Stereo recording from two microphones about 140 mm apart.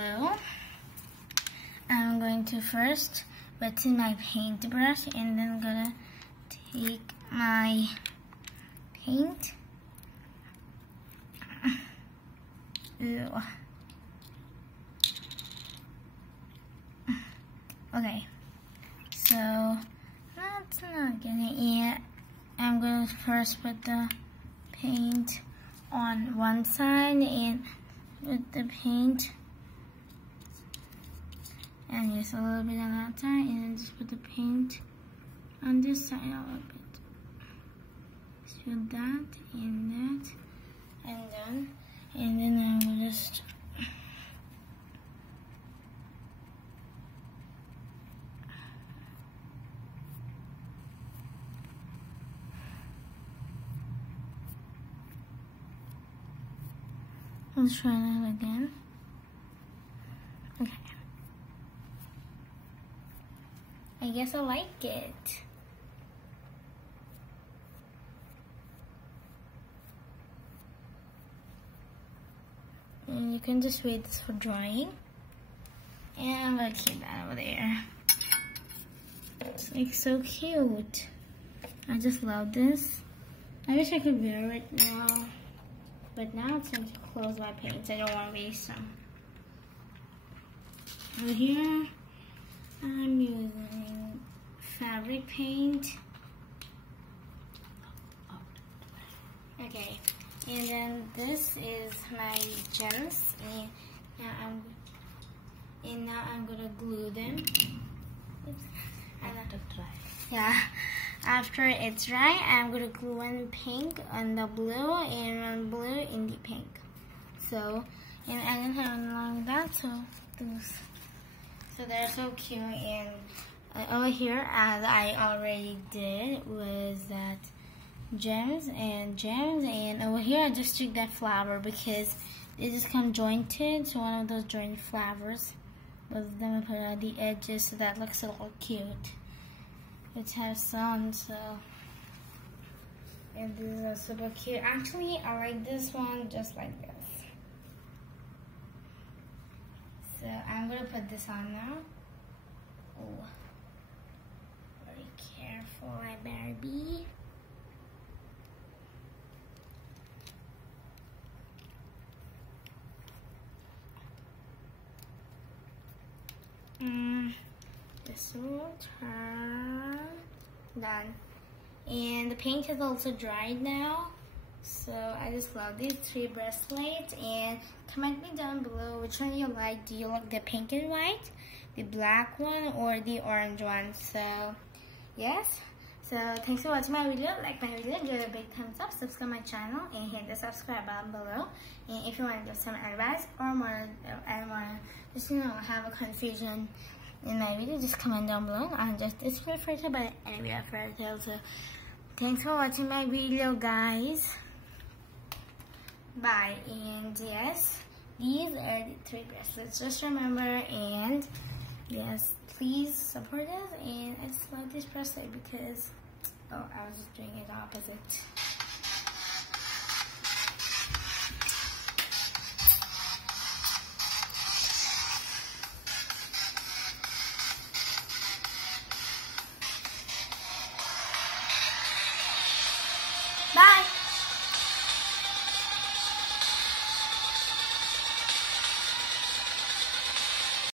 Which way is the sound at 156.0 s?
50° left (ahead or behind).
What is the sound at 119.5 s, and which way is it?
A woman's voice, 30° left (ahead or behind).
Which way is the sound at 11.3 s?
15° left (ahead or behind).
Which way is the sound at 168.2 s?
35° left (ahead or behind).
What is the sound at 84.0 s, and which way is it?
Speech, 65° left (ahead or behind).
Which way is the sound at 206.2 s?
25° left (ahead or behind).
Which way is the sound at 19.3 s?
20° left (ahead or behind).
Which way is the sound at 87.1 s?
55° left (ahead or behind).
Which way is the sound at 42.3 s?
60° left (ahead or behind).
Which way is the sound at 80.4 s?
30° right (ahead or behind).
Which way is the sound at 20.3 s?
25° left (ahead or behind).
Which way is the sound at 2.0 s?
25° left (ahead or behind).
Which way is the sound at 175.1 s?
35° left (ahead or behind).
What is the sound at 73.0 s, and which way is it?
Speech, 25° left (ahead or behind).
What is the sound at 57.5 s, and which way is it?
Speech, 30° left (ahead or behind).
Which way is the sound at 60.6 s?
15° left (ahead or behind).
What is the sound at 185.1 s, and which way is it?
A woman's voice, 25° left (ahead or behind).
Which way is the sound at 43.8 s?
50° left (ahead or behind).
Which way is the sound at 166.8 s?
55° left (ahead or behind).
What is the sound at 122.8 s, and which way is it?
A woman's voice, 50° left (ahead or behind).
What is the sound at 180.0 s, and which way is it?
A woman's voice, 45° left (ahead or behind).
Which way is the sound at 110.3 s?
20° left (ahead or behind).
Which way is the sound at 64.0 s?
30° left (ahead or behind).